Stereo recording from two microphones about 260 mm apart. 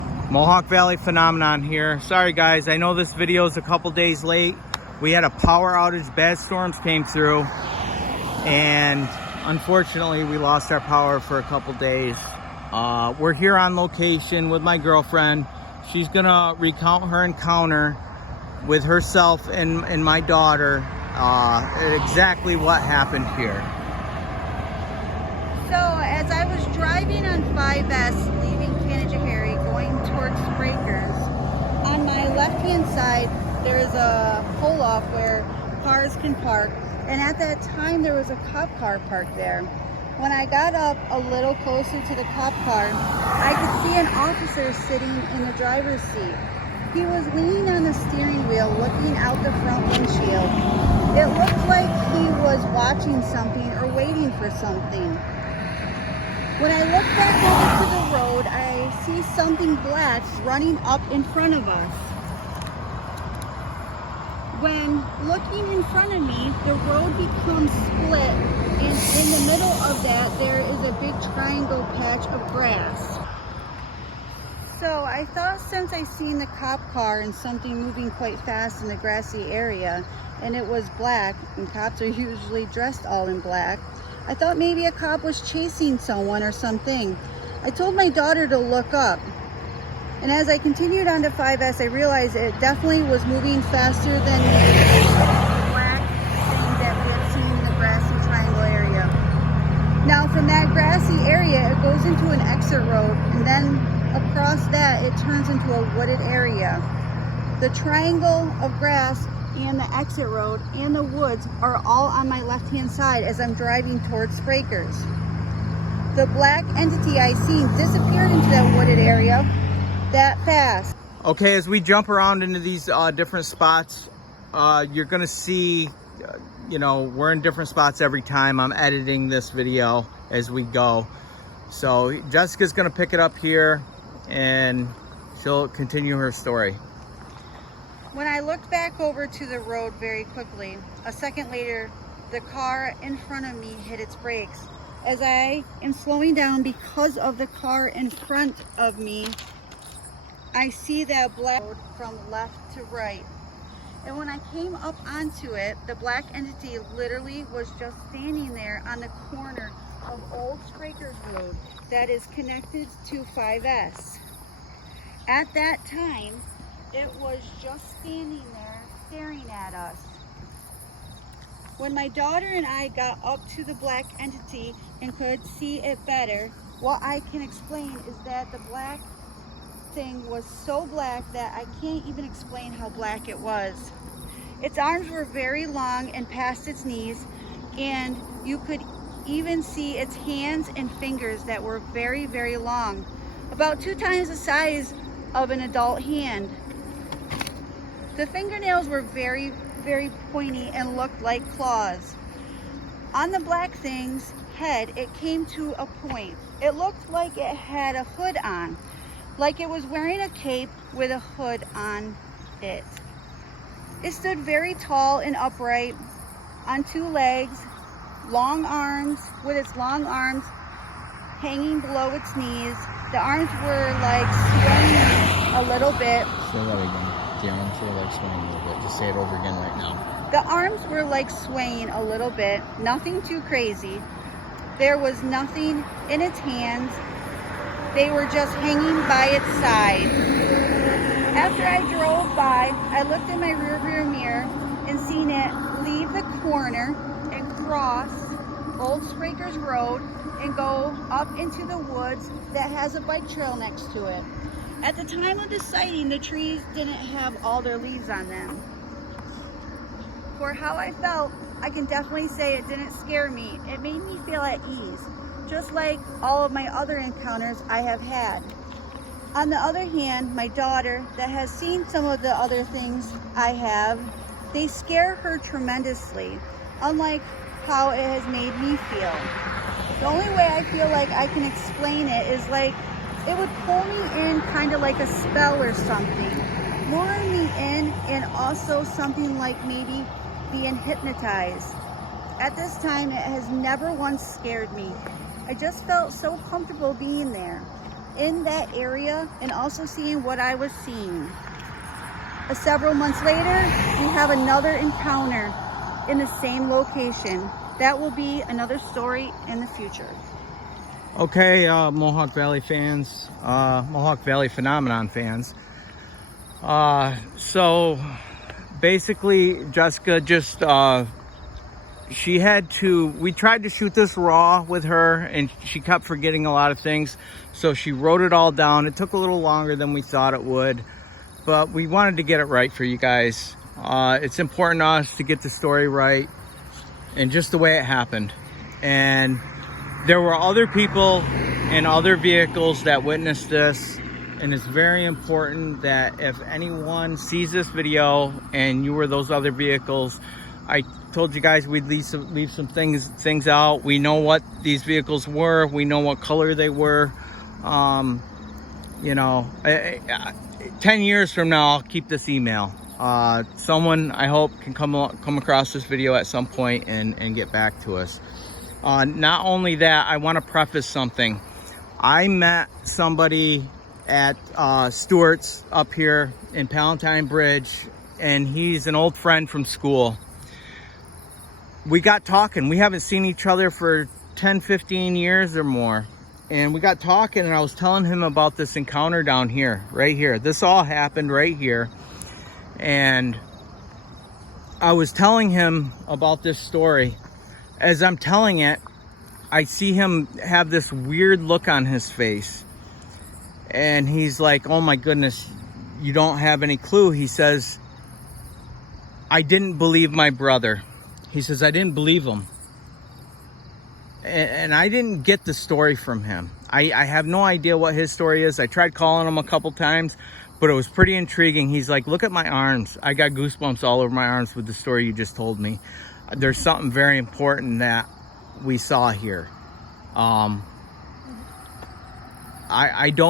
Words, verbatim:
Mohawk Valley Phenomenon here. Sorry guys, I know this video is a couple days late. We had a power outage, bad storms came through, and unfortunately we lost our power for a couple days. Uh, we're here on location with my girlfriend. She's gonna recount her encounter with herself and, and my daughter, uh, exactly what happened here. So as I was driving on five S, leaving Canajoharie, going towards Breakers, on my left-hand side, there is a pull-off where cars can park. And at that time, there was a cop car parked there. When I got up a little closer to the cop car, I could see an officer sitting in the driver's seat. He was leaning on the steering wheel, looking out the front windshield. It looked like he was watching something or waiting for something. When I look back over to the road, I see something black running up in front of us. When looking in front of me, the road becomes split, and in the middle of that, there is a big triangle patch of grass. So I thought, since I seen the cop car and something moving quite fast in the grassy area, and it was black, and cops are usually dressed all in black, I thought maybe a cop was chasing someone or something. I told my daughter to look up. And as I continued on to five S, I realized it definitely was moving faster than the black thing that we had seen in the grassy triangle area. Now from that grassy area, it goes into an exit road, and then across that, it turns into a wooded area. The triangle of grass and the exit road and the woods are all on my left-hand side as I'm driving towards Breakers. The black entity I seen disappeared into that wooded area that fast. Okay, as we jump around into these uh, different spots, uh, you're gonna see, uh, you know, we're in different spots every time. I'm editing this video as we go. So Jessica's gonna pick it up here and she'll continue her story. When I looked back over to the road very quickly, a second later, the car in front of me hit its brakes. As I am slowing down because of the car in front of me, I see that black road from left to right. And when I came up onto it, the black entity literally was just standing there on the corner of Old Breakers Road that is connected to five S. At that time, it was just standing there staring at us. When my daughter and I got up to the black entity and could see it better, what I can explain is that the black thing was so black that I can't even explain how black it was. Its arms were very long and past its knees, and you could even see its hands and fingers that were very, very long, about two times the size of an adult hand. The fingernails were very, very pointy and looked like claws. On the black thing's head, it came to a point. It looked like it had a hood on, like it was wearing a cape with a hood on it. It stood very tall and upright on two legs, long arms, with its long arms hanging below its knees. The arms were like swaying a little bit. Say that again. The arms were like swaying a little bit. Just say it over again right now. The arms were like swaying a little bit. Nothing too crazy. There was nothing in its hands. They were just hanging by its side. After I drove by, I looked in my rearview mirror and seen it leave the corner and cross Old Sprakers Road and go up into the woods that has a bike trail next to it. At the time of the sighting, the trees didn't have all their leaves on them. For how I felt, I can definitely say it didn't scare me. It made me feel at ease, just like all of my other encounters I have had. On the other hand, my daughter, that has seen some of the other things I have, they scare her tremendously, unlike how it has made me feel. The only way I feel like I can explain it is like it would pull me in kind of like a spell or something. Luring me in, and also something like maybe being hypnotized. At this time, it has never once scared me. I just felt so comfortable being there, in that area, and also seeing what I was seeing. Uh, several months later, we have another encounter in the same location. That will be another story in the future. Okay, uh, Mohawk Valley fans, uh, Mohawk Valley Phenomenon fans. Uh, so basically, Jessica just, uh, she had to, we tried to shoot this raw with her, and she kept forgetting a lot of things. So she wrote it all down. It took a little longer than we thought it would, but we wanted to get it right for you guys. Uh, it's important to us to get the story right and just the way it happened. And there were other people and other vehicles that witnessed this. And it's very important that if anyone sees this video and you were those other vehicles, I told you guys we'd leave some, leave some things things out. We know what these vehicles were. We know what color they were. Um, you know, I, I, ten years from now, I'll keep this email. Uh, someone, I hope, can come come across this video at some point and, and get back to us. Uh, not only that, I want to preface something. I met somebody at uh, Stewart's up here in Palatine Bridge, and he's an old friend from school. We got talking. We haven't seen each other for ten, fifteen years or more. And we got talking, and I was telling him about this encounter down here, right here. This all happened right here. And I was telling him about this story. As I'm telling it, I see him have this weird look on his face. And he's like, oh my goodness, you don't have any clue. He says, I didn't believe my brother. He says, I didn't believe him. And I didn't get the story from him. I, I have no idea what his story is. I tried calling him a couple times, but it was pretty intriguing. He's like, look at my arms. I got goosebumps all over my arms with the story you just told me. There's something very important that we saw here. Um, I, I don't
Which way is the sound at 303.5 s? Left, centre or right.
Left.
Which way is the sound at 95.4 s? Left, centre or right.
Centre.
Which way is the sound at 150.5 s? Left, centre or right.
Right.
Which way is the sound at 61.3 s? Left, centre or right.
Right.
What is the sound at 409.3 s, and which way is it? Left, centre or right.
Speech, centre.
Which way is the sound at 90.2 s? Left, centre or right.
Centre.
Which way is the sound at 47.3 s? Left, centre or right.
Centre.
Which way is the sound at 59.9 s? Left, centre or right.
Centre.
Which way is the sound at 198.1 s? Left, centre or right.
Centre.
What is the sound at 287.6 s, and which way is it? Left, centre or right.
Speech, centre.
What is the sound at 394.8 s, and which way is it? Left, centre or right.
Speech, centre.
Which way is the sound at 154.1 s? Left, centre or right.
Centre.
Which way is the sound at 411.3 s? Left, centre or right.
Centre.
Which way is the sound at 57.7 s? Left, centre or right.
Centre.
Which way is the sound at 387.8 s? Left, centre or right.
Centre.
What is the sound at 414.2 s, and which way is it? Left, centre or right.
Speech, centre.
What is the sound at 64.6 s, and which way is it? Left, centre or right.
Speech, centre.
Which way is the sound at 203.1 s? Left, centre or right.
Centre.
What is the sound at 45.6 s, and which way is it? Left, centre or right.
Speech, centre.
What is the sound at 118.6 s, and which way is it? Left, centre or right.
Speech, left.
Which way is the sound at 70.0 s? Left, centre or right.
Centre.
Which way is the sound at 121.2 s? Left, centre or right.
Centre.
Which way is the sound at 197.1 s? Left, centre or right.
Left.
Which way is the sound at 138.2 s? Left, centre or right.
Centre.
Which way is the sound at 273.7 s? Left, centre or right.
Centre.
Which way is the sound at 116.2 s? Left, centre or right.
Centre.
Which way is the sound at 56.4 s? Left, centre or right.
Left.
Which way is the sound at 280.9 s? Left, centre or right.
Centre.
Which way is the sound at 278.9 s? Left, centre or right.
Centre.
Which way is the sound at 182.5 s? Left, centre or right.
Centre.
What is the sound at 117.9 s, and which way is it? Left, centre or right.
Speech, centre.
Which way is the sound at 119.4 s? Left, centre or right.
Left.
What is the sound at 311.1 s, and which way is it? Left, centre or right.
Speech, centre.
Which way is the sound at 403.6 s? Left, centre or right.
Centre.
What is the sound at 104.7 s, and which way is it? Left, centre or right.
Speech, centre.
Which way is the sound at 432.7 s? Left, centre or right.
Centre.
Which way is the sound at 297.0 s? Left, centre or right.
Centre.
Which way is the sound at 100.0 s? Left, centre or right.
Centre.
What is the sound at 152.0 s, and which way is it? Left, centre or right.
Speech, centre.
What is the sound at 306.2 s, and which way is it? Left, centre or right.
Speech, centre.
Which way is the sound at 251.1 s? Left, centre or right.
Centre.